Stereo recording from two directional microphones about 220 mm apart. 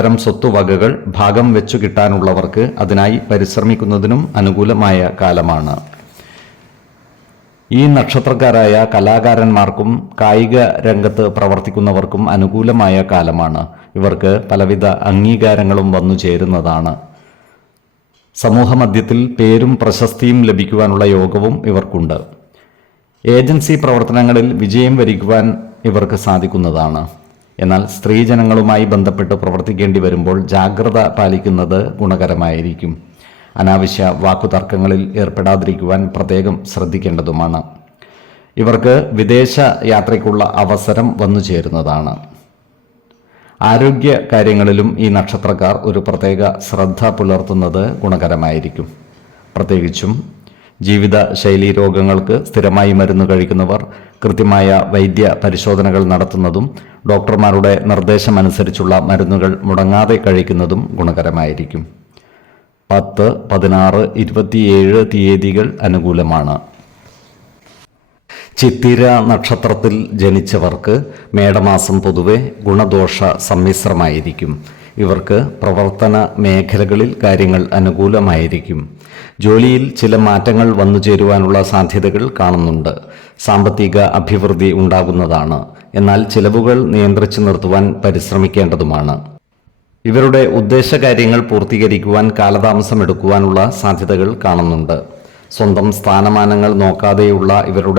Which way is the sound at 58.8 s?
50° left (ahead or behind).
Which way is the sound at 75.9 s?
50° left (ahead or behind).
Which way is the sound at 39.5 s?
50° left (ahead or behind).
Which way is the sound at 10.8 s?
45° left (ahead or behind).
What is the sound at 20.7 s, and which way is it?
Speech, 50° left (ahead or behind).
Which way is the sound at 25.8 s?
45° left (ahead or behind).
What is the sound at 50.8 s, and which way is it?
A man's voice, 45° left (ahead or behind).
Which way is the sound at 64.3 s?
45° left (ahead or behind).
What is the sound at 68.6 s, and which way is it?
Speech, 40° left (ahead or behind).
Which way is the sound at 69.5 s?
60° left (ahead or behind).